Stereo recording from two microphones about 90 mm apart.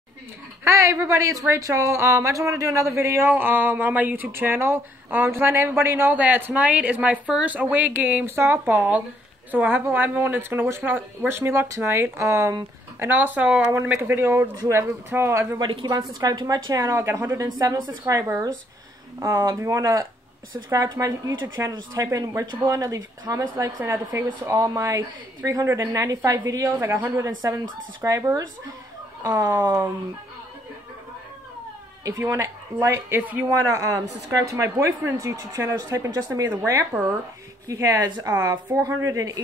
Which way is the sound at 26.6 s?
25° right (ahead or behind).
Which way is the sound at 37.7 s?
35° right (ahead or behind).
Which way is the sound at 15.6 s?
55° right (ahead or behind).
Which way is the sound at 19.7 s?
40° right (ahead or behind).